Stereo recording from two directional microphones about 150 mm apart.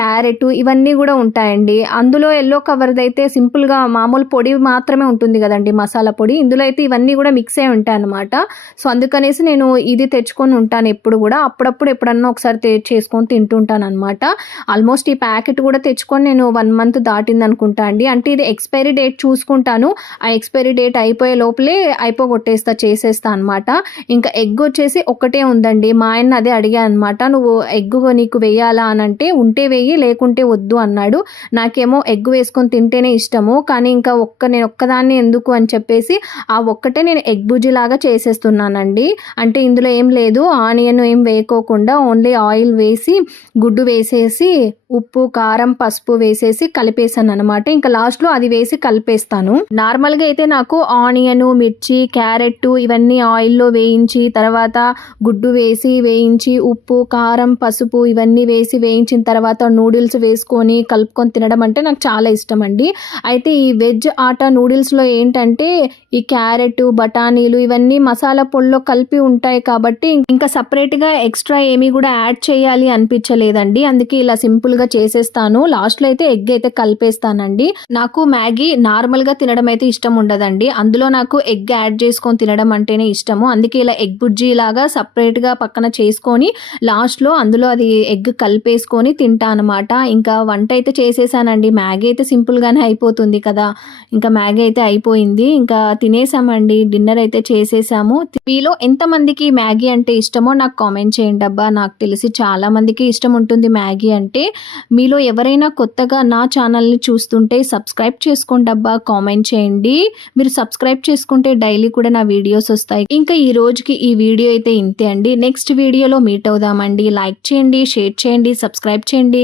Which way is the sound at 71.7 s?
35° left (ahead or behind).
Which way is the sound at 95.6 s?
40° left (ahead or behind).